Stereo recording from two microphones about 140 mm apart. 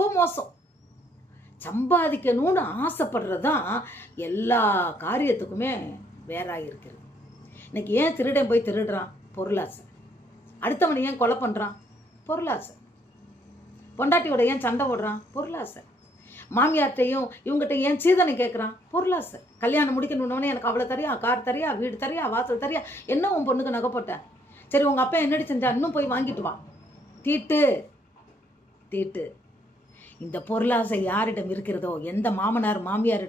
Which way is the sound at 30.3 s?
10° left (ahead or behind).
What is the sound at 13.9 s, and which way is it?
A woman's voice, 15° left (ahead or behind).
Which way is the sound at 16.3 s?
15° left (ahead or behind).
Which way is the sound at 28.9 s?
15° left (ahead or behind).